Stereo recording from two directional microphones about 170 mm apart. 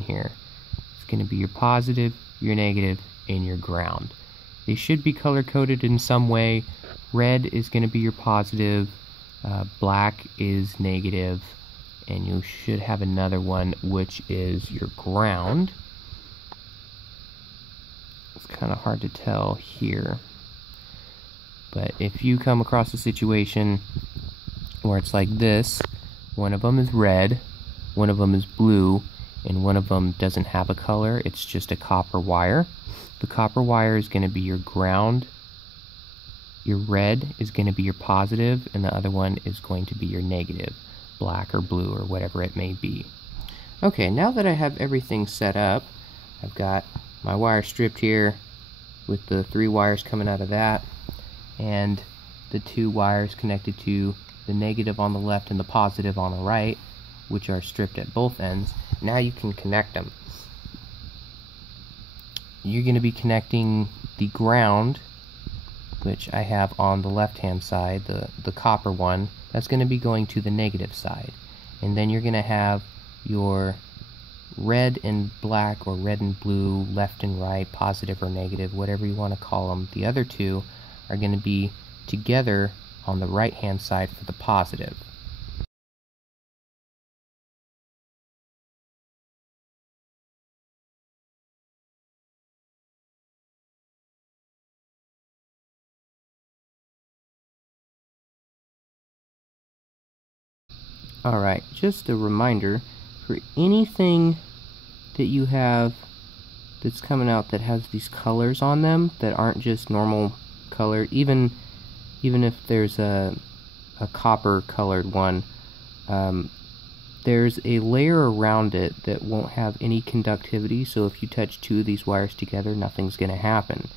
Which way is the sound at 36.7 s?
25° left (ahead or behind).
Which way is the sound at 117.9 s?
30° left (ahead or behind).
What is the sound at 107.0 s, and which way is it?
Speech, 30° left (ahead or behind).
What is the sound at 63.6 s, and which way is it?
Speech, 30° left (ahead or behind).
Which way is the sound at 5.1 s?
30° left (ahead or behind).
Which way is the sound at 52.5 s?
30° left (ahead or behind).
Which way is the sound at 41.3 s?
35° left (ahead or behind).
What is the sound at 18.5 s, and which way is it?
Speech, 30° left (ahead or behind).